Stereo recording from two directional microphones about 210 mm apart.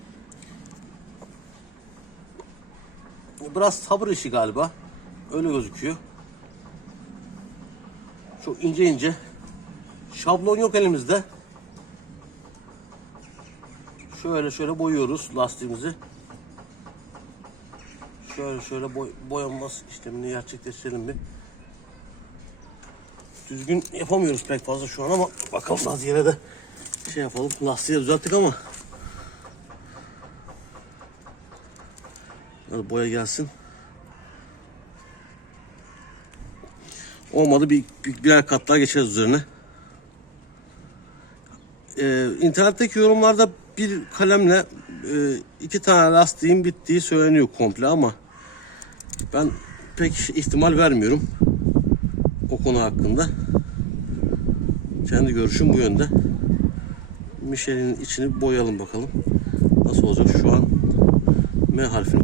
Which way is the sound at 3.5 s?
30° left (ahead or behind).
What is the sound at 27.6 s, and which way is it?
Speech, 35° left (ahead or behind).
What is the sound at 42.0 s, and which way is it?
A man's voice, 60° left (ahead or behind).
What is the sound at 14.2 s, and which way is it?
Speech, 25° left (ahead or behind).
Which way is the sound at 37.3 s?
45° left (ahead or behind).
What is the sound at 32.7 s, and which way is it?
Speech, 40° left (ahead or behind).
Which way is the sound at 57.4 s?
55° left (ahead or behind).